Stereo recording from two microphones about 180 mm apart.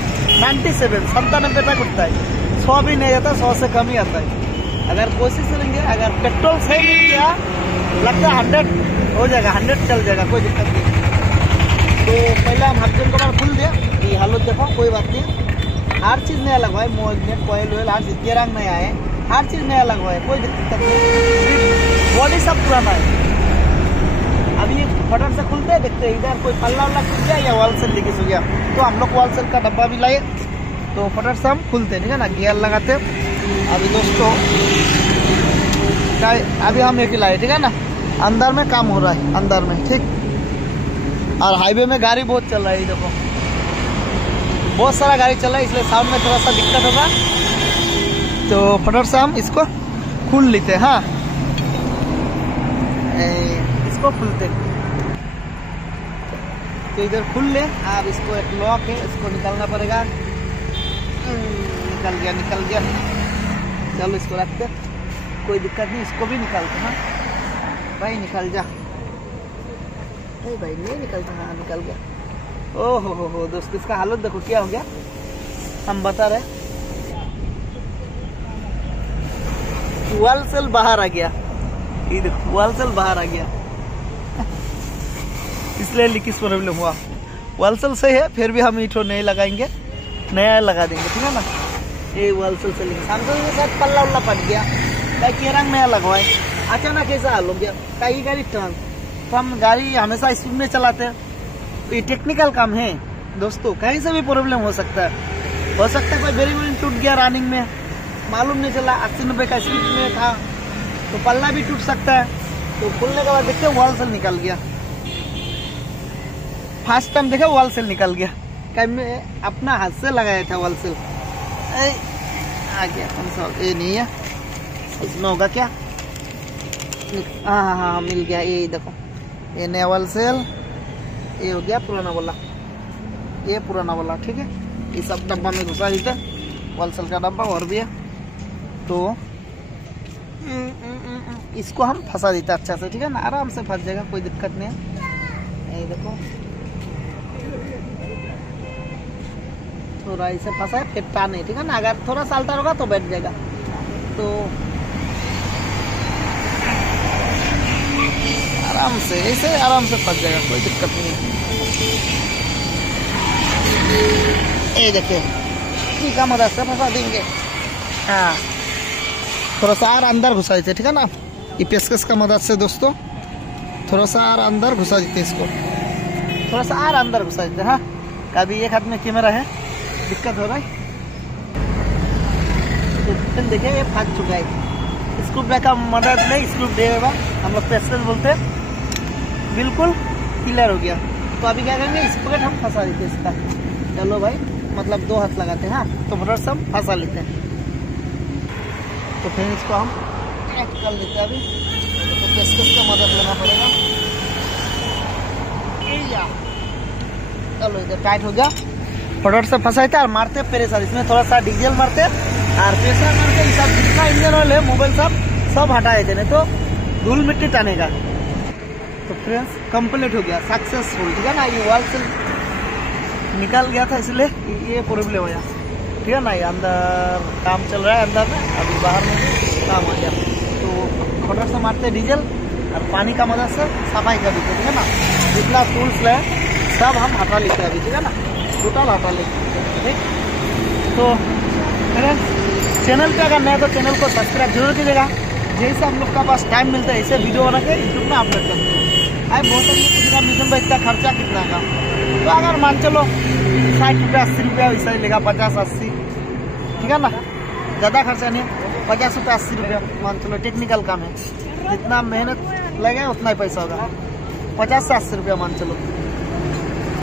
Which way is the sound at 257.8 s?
15° left (ahead or behind).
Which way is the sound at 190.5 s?
10° left (ahead or behind).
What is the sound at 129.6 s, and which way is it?
Speech, 20° left (ahead or behind).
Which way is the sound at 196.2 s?
10° left (ahead or behind).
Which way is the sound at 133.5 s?
15° left (ahead or behind).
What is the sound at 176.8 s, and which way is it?
Speech, 5° left (ahead or behind).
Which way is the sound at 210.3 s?
5° left (ahead or behind).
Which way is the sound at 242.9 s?
10° left (ahead or behind).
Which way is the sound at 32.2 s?
5° right (ahead or behind).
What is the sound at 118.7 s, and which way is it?
Speech, 5° right (ahead or behind).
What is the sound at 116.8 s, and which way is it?
Speech, centre (ahead or behind).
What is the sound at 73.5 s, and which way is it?
Speech, 5° left (ahead or behind).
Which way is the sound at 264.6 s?
10° left (ahead or behind).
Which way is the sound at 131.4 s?
20° left (ahead or behind).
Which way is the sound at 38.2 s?
15° left (ahead or behind).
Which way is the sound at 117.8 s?
10° left (ahead or behind).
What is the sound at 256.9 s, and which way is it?
Speech, centre (ahead or behind).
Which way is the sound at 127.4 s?
10° right (ahead or behind).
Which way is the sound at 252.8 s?
10° left (ahead or behind).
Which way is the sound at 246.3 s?
5° left (ahead or behind).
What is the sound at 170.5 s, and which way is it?
Speech, 70° left (ahead or behind).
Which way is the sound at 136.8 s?
25° left (ahead or behind).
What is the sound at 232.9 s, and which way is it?
Speech, 15° left (ahead or behind).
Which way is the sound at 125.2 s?
25° right (ahead or behind).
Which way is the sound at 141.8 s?
15° left (ahead or behind).